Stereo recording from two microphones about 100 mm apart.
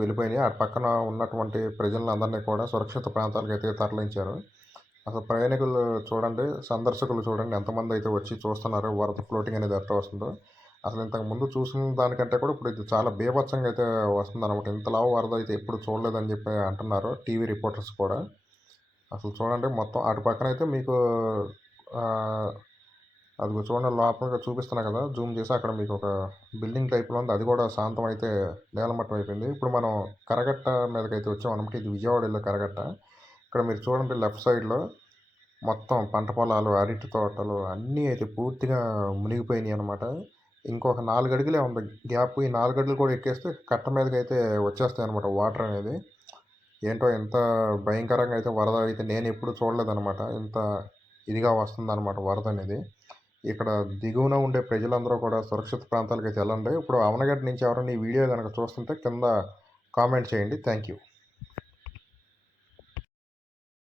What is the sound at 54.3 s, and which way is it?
Speech, 35° right (ahead or behind).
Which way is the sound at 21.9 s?
10° right (ahead or behind).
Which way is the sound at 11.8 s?
30° right (ahead or behind).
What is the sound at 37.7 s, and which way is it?
Speech, 30° right (ahead or behind).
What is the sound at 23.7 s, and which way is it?
Speech, 15° right (ahead or behind).